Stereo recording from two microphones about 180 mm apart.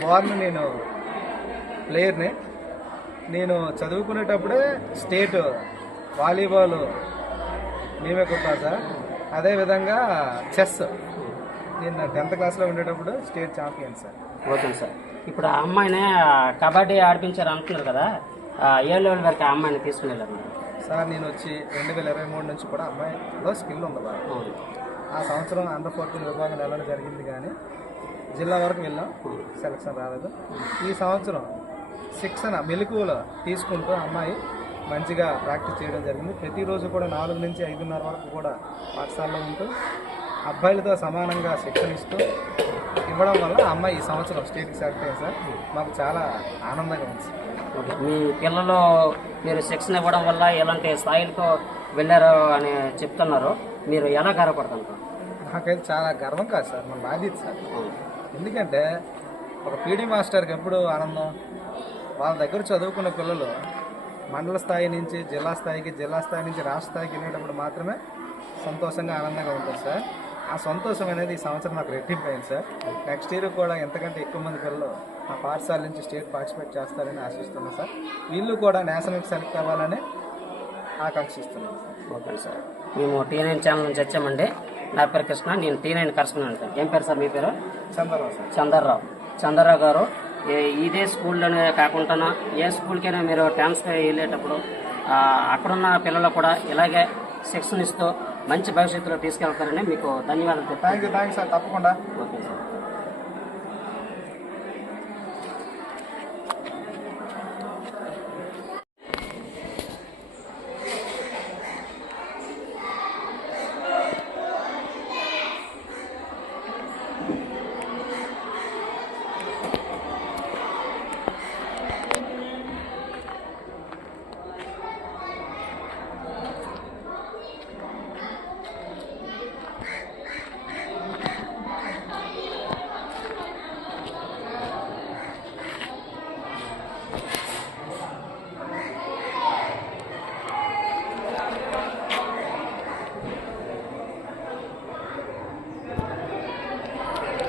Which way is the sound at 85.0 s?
5° left (ahead or behind).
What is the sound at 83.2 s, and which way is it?
Speech, 15° left (ahead or behind).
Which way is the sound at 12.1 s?
Centre (ahead or behind).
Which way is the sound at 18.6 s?
25° left (ahead or behind).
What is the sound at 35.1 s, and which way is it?
Speech, centre (ahead or behind).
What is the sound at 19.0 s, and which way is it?
Speech, 10° left (ahead or behind).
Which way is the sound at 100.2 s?
5° left (ahead or behind).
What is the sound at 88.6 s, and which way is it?
Speech, 15° left (ahead or behind).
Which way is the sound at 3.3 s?
Centre (ahead or behind).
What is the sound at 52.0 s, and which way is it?
A man's voice, 5° left (ahead or behind).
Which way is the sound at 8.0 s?
5° right (ahead or behind).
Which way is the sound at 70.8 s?
Centre (ahead or behind).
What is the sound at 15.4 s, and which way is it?
Speech, 10° left (ahead or behind).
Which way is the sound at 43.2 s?
10° right (ahead or behind).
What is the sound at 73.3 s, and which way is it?
Speech, centre (ahead or behind).